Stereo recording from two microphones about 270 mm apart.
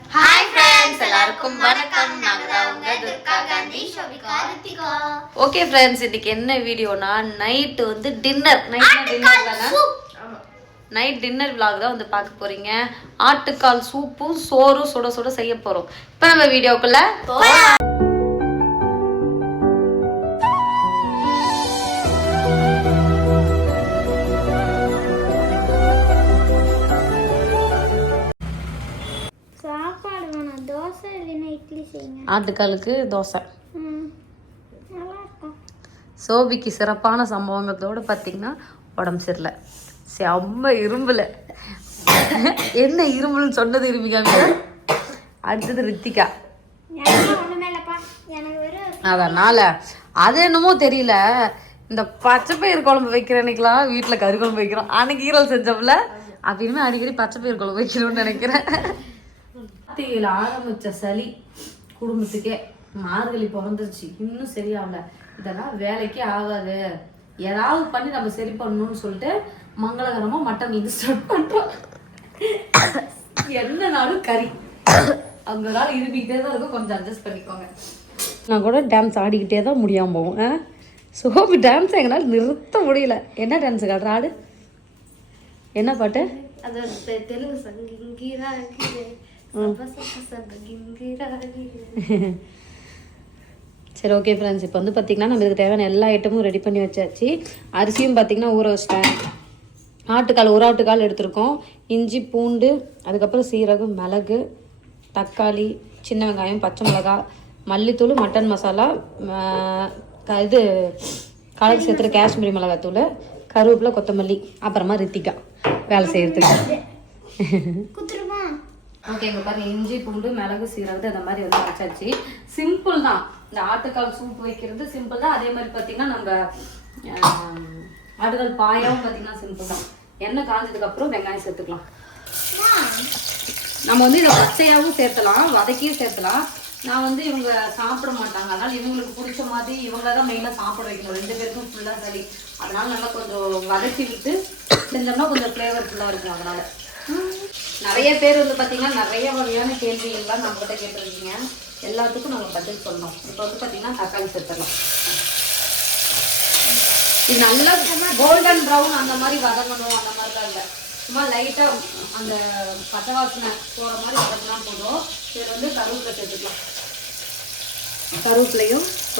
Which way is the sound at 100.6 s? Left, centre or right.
Right.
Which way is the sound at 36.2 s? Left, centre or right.
Centre.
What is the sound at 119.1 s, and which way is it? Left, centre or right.
A woman's voice, centre.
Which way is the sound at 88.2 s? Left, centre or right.
Centre.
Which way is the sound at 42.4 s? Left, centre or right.
Centre.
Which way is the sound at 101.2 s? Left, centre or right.
Centre.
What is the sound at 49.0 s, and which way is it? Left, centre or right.
A woman's voice, centre.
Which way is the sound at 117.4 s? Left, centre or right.
Centre.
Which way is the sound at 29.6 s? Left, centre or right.
Centre.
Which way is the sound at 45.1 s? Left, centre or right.
Centre.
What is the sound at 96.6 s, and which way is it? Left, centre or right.
A woman's voice, centre.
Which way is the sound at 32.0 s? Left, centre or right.
Centre.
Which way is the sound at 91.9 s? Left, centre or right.
Centre.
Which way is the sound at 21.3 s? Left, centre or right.
Centre.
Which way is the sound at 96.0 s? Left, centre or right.
Right.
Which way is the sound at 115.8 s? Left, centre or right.
Centre.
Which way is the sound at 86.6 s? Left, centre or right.
Centre.